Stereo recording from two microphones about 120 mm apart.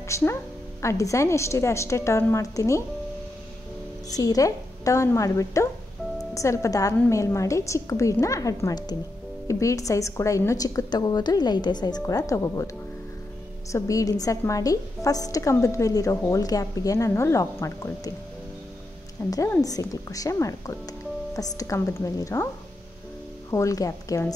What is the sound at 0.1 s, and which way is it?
A woman's voice, 25° left (ahead or behind).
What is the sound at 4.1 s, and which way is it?
A woman's voice, 30° left (ahead or behind).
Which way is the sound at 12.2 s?
25° left (ahead or behind).